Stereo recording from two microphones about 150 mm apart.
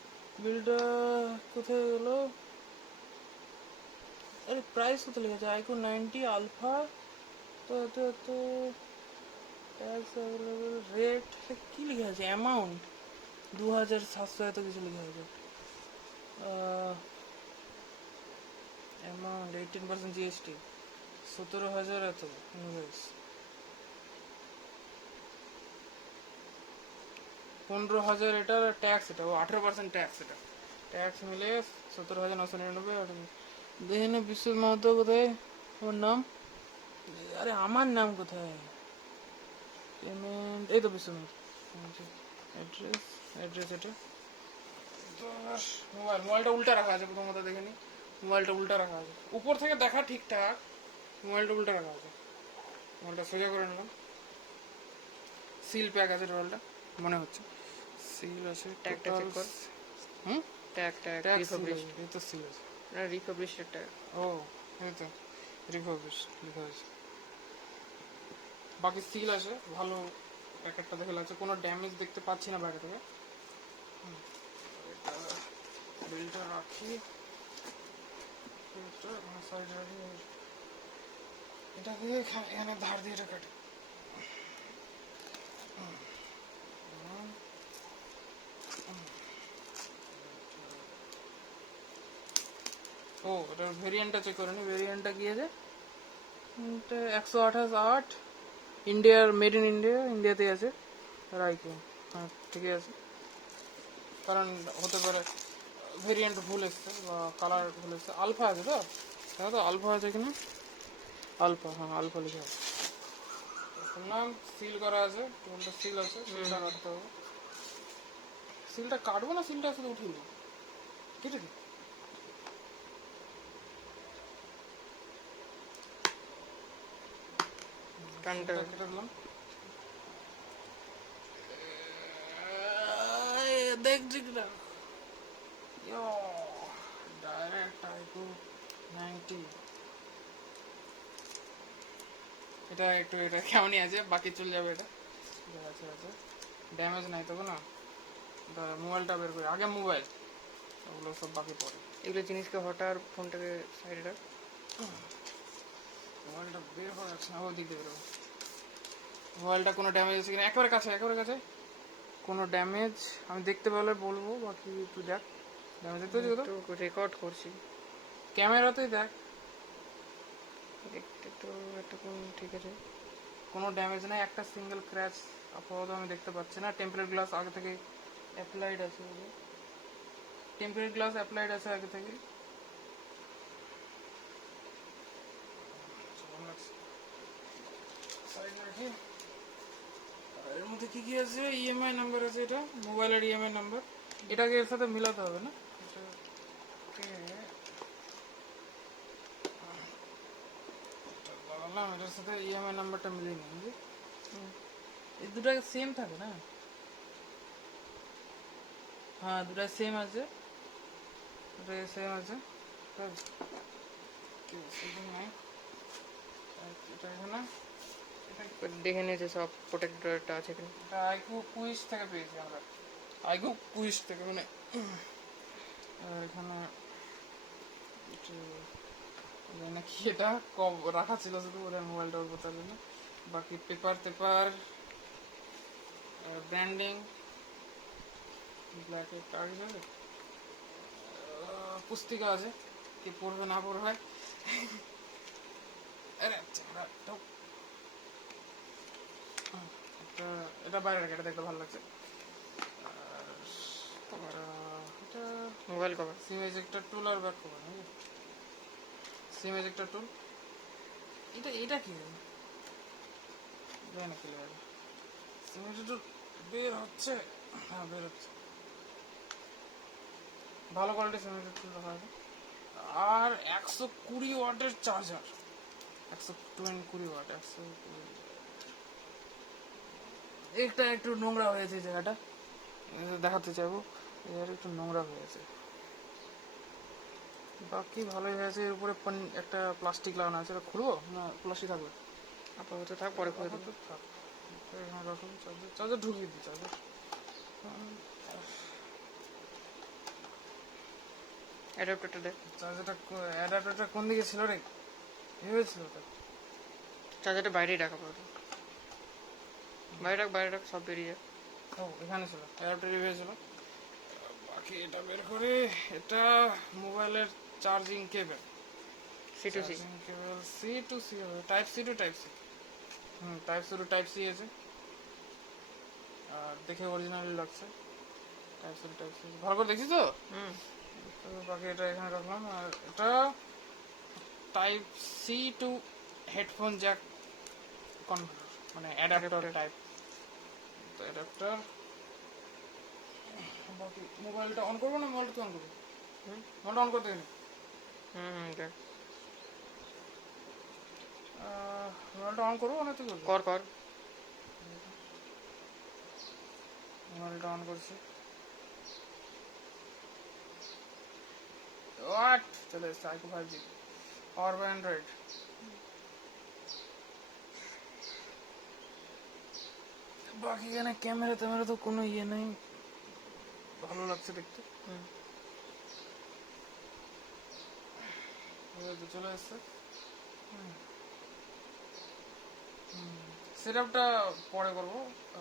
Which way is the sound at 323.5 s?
30° right (ahead or behind).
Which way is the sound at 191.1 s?
55° right (ahead or behind).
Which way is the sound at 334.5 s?
45° right (ahead or behind).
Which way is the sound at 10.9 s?
35° right (ahead or behind).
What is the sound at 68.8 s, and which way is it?
Speech, 35° right (ahead or behind).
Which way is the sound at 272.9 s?
30° right (ahead or behind).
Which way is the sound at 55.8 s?
60° right (ahead or behind).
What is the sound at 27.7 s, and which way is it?
Speech, 40° right (ahead or behind).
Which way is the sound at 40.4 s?
35° right (ahead or behind).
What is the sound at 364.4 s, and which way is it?
Speech, 20° right (ahead or behind).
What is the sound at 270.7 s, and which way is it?
Speech, 30° right (ahead or behind).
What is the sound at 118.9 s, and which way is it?
Speech, 30° right (ahead or behind).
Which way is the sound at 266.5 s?
35° right (ahead or behind).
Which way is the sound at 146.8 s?
35° right (ahead or behind).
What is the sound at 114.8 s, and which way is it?
Speech, 45° right (ahead or behind).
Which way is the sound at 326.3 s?
35° right (ahead or behind).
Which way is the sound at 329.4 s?
35° right (ahead or behind).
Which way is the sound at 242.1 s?
40° right (ahead or behind).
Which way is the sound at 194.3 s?
20° right (ahead or behind).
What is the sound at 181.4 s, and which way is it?
Speech, 15° right (ahead or behind).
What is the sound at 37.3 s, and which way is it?
Speech, 30° right (ahead or behind).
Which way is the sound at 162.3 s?
25° right (ahead or behind).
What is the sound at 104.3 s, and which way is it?
Speech, 35° right (ahead or behind).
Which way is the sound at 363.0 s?
25° right (ahead or behind).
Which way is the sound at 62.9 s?
Centre (ahead or behind).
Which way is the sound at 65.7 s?
40° right (ahead or behind).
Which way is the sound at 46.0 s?
45° right (ahead or behind).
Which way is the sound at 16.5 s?
45° right (ahead or behind).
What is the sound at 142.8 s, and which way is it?
Speech, 50° right (ahead or behind).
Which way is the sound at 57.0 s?
80° right.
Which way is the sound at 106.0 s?
40° right (ahead or behind).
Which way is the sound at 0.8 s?
30° right (ahead or behind).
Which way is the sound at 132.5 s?
60° right (ahead or behind).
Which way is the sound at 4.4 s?
45° right (ahead or behind).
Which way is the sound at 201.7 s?
40° right (ahead or behind).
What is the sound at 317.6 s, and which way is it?
Speech, 50° right (ahead or behind).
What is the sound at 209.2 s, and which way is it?
Speech, 5° right (ahead or behind).